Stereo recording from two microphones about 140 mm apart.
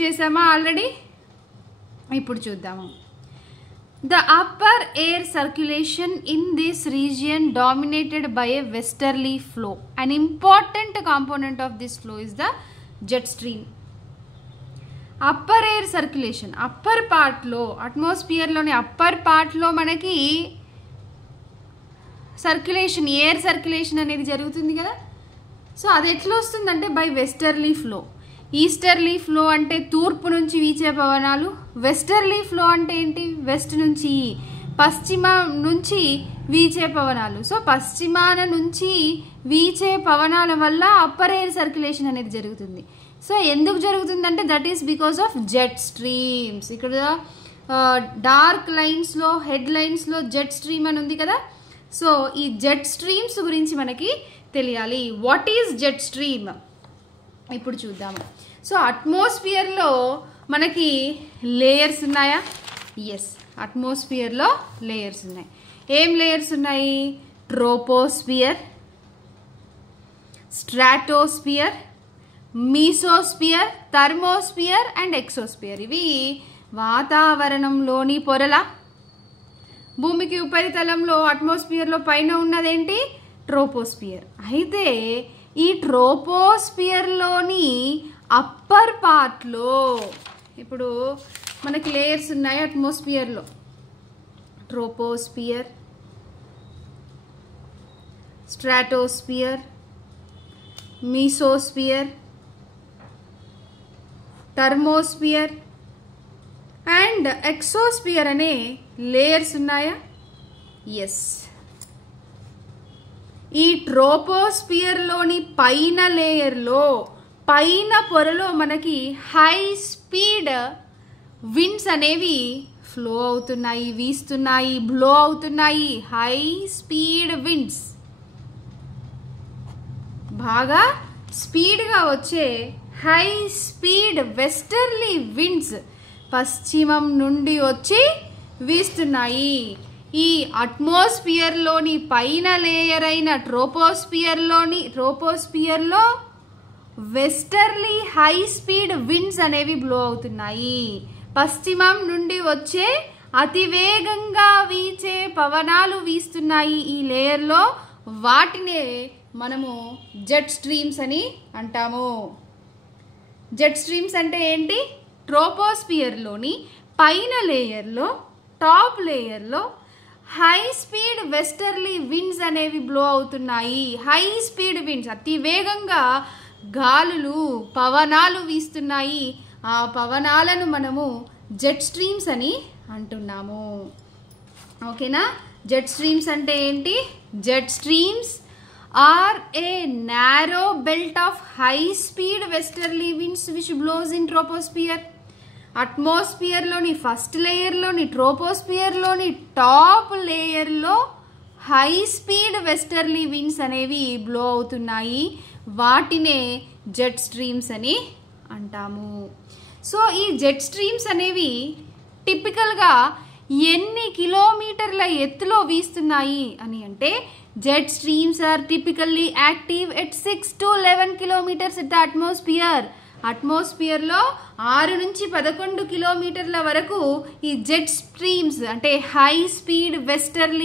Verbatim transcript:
చేసామా ఆల్రెడీ. ఇప్పుడు చూద్దాము. The upper air circulation in this region dominated by a westerly flow. An important component of this flow is the jet stream. Upper air circulation, upper part lo atmosphere lone upper part lo manaki circulation, air circulation anedi jarugutundi kada. So adi etla ostundante by westerly flow. Easterly flow అంటే తూర్పు నుంచి వీచే పవనాలు, westerly flow అంటే ఏంటి, west నుంచి పశ్చిమ నుంచి వీచే పవనాలు. సో పశ్చిమాన నుంచి వీచే పవనాల వల్ల అప్పర్ ఎయిర్ సర్క్యులేషన్ అనేది జరుగుతుంది. సో ఎందుకు జరుగుతుందంటే that is because of jet streams. ఇక్కడ డార్క్ లైన్స్లో హెడ్ లైన్స్లో జెట్ స్ట్రీమ్ అని ఉంది కదా. సో ఈ జెట్ స్ట్రీమ్స్ గురించి మనకి తెలియాలి. వాట్ ఈజ్ జెట్ స్ట్రీమ్ ఇప్పుడు చూద్దాము. సో అట్మాస్ఫియర్లో మనకి లేయర్స్ ఉన్నాయా? ఎస్, అట్మాస్ఫియర్లో లేయర్స్ ఉన్నాయి. ఏం లేయర్స్ ఉన్నాయి? Troposphere, stratosphere, మీసోస్ఫియర్, థర్మోస్ఫియర్ and ఎక్సోస్ఫియర్. ఇవి వాతావరణంలోని పొరల. భూమికి ఉపరితలంలో అట్మాస్ఫియర్లో పైన ఉన్నదేంటి? ట్రోపోస్ఫియర్. అయితే ఈ ట్రోపోస్ఫియర్లోని అప్పర్ పార్ట్లో ఇప్పుడు మనకి లేయర్స్ ఉన్నాయి అట్మాస్ఫియర్లో. ట్రోపోస్ఫియర్, స్ట్రాటోస్ఫియర్, మీసోస్ఫియర్, థర్మోస్ఫియర్ అండ్ ఎక్సోస్ఫియర్ అనే లేయర్స్ ఉన్నాయా? ఎస్. ఈ ట్రోపోస్ఫియర్లోని పైన లేయర్లో పైన పొరలో మనకి హై స్పీడ్ విండ్స్ అనేవి ఫ్లో అవుతున్నాయి, వీస్తున్నాయి, బ్లో అవుతున్నాయి. హై స్పీడ్ విండ్స్, బాగా స్పీడ్గా వచ్చే హై స్పీడ్ వెస్టర్లీ విండ్స్ పశ్చిమం నుండి వచ్చి వీస్తున్నాయి. ఈ అట్మాస్ఫియర్లోని పైన లేయర్ అయిన ట్రోపోస్ఫియర్లోని ట్రోపోస్ఫియర్లో వెస్టర్లీ హై స్పీడ్ విండ్స్ అనేవి బ్లో అవుతున్నాయి. పశ్చిమం నుండి వచ్చే అతివేగంగా వీచే పవనాలు వీస్తున్నాయి ఈ లేయర్లో. వాటినే మనము జెట్ స్ట్రీమ్స్ అని అంటాము. జెట్ స్ట్రీమ్స్ అంటే ఏంటి? ట్రోపోస్ఫియర్లోని పైన లేయర్లో టాప్ లేయర్లో హై స్పీడ్ వెస్టర్లీ విండ్స్ అనేవి బ్లో అవుతున్నాయి. హై స్పీడ్ విండ్స్, అతి వేగంగా గాలులు పవనాలు వీస్తున్నాయి. ఆ పవనాలను మనము జెట్ స్ట్రీమ్స్ అని అంటున్నాము. ఓకేనా? జెట్ స్ట్రీమ్స్ అంటే ఏంటి? Jet streams are A narrow belt of high speed westerly winds which blows in troposphere. అట్మాస్ఫియర్లోని first లేయర్లోని ట్రోపోస్ఫియర్లోని top లేయర్లో హై స్పీడ్ వెస్టర్లీ విండ్స్ అనేవి బ్లో అవుతున్నాయి. వాటినే జెట్ స్ట్రీమ్స్ అని అంటాము. సో ఈ జెట్ స్ట్రీమ్స్ అనేవి టిపికల్గా ఎన్ని కిలోమీటర్ల ఎత్తులో వీస్తున్నాయి అని అంటే jet streams are typically active at six to eleven kilometres at the atmosphere. అట్మాస్ఫియర్లో ఆరు నుంచి పదకొండు కిలోమీటర్ల వరకు ఈ జెట్ స్ట్రీమ్స్ అంటే హై స్పీడ్ వెస్టర్లీ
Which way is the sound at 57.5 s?
25° left (ahead or behind).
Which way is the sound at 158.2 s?
5° left (ahead or behind).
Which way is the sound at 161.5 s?
25° left (ahead or behind).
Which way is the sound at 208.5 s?
15° right (ahead or behind).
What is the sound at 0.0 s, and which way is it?
A woman's voice, 10° left (ahead or behind).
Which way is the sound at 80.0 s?
10° left (ahead or behind).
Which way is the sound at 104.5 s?
20° left (ahead or behind).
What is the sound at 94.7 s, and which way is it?
A woman's voice, 20° left (ahead or behind).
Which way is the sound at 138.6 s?
20° left (ahead or behind).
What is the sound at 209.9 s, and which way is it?
A woman's voice, 10° right (ahead or behind).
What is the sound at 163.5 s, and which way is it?
A woman's voice, 20° left (ahead or behind).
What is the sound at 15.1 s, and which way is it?
A woman's voice, 10° right (ahead or behind).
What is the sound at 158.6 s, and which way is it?
A woman's voice, 20° left (ahead or behind).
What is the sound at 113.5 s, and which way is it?
A woman's voice, 15° left (ahead or behind).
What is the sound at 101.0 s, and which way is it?
A woman's voice, 20° left (ahead or behind).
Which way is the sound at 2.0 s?
15° left (ahead or behind).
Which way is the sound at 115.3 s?
20° left (ahead or behind).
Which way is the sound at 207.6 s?
10° left (ahead or behind).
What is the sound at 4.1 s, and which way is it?
A woman's voice, 10° right (ahead or behind).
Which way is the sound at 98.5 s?
20° left (ahead or behind).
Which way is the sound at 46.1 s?
20° left (ahead or behind).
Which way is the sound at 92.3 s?
20° left (ahead or behind).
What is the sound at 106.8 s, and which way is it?
A woman's voice, 15° left (ahead or behind).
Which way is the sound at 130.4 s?
15° left (ahead or behind).